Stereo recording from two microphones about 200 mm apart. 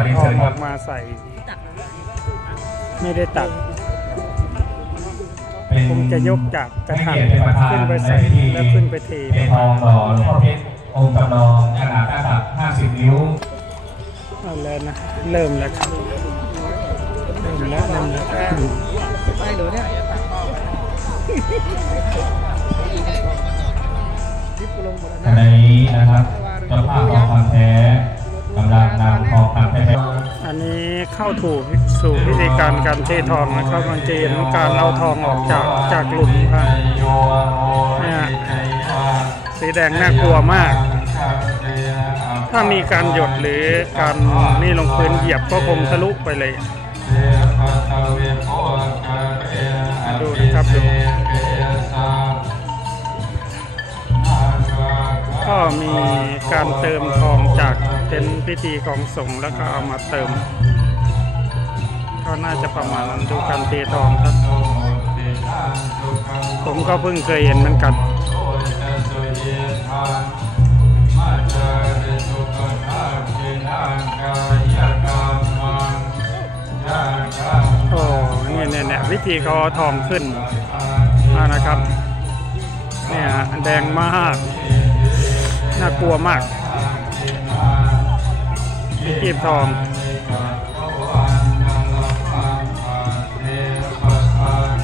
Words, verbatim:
ออกมาใส่ไม่ได้ตักผมจะยกจากกระถางขึ้นไปใส่แล้วขึ้นไปเทเป็นทองหล่อหลวงพ่อเพชรองค์จำลองขนาดหน้าตักห้าสิบนิ้วเอาแล้วนะเริ่มแล้วครับเริ่มแล้วนั่นแหละไปดูเนี่ยขณะนี้นะครับเจ้าภาพทองคำแท้กำลังนำทองคำแท้อันนี้เข้าถูกสู่วิธีการการเททองนะครับมันจะเห็นการเอาทองออกจากจากหลุมครับเนี่ยสีแดงน่ากลัวมากถ้ามีการหยดหรือการนี่ลงพื้นเหยียบก็คงทะลุไปเลยดูนะครับดูก็มีการเติมทองจากเป็นพิธีของสงฆ์แล้วก็เอามาเติมก็น่าจะประมาณนั้นดูการเททองครับผมก็เพิ่งเคยเห็นเหมือนกันโอ้เนี่ยเนี่ยวิธีเขาทองขึ้นนะครับเนี่ยแดงมากน่ากลัวมากมีกีบทอง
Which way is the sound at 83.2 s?
Centre (ahead or behind).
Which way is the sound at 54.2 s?
Centre (ahead or behind).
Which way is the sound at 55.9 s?
15° left (ahead or behind).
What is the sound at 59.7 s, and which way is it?
Speech, 5° left (ahead or behind).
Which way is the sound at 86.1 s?
Centre (ahead or behind).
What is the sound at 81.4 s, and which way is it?
Speech, centre (ahead or behind).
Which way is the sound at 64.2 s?
Centre (ahead or behind).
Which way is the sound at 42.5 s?
5° right (ahead or behind).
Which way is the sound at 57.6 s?
5° left (ahead or behind).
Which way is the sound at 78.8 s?
Centre (ahead or behind).